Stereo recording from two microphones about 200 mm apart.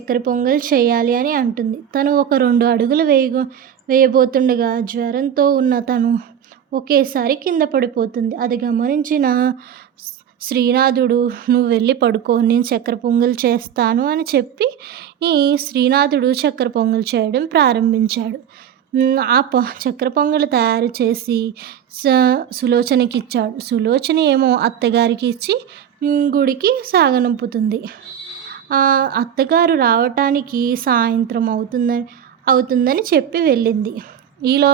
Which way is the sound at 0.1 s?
45° right (ahead or behind).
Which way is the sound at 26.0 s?
40° right (ahead or behind).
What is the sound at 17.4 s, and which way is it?
A woman's voice, 50° right (ahead or behind).